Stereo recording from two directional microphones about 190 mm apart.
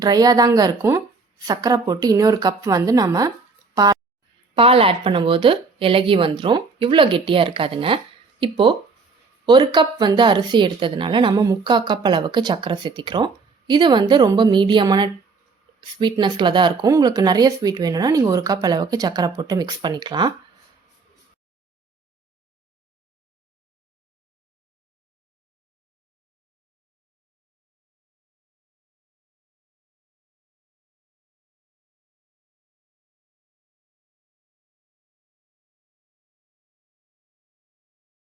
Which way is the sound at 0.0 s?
20° right (ahead or behind).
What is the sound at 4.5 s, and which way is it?
A woman's voice, 30° right (ahead or behind).